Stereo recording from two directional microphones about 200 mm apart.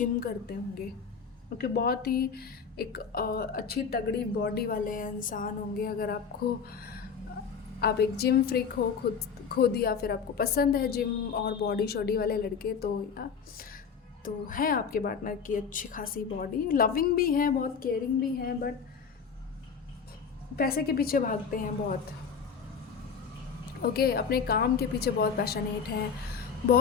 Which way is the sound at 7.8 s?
50° left (ahead or behind).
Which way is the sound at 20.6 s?
50° left (ahead or behind).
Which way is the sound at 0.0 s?
50° left (ahead or behind).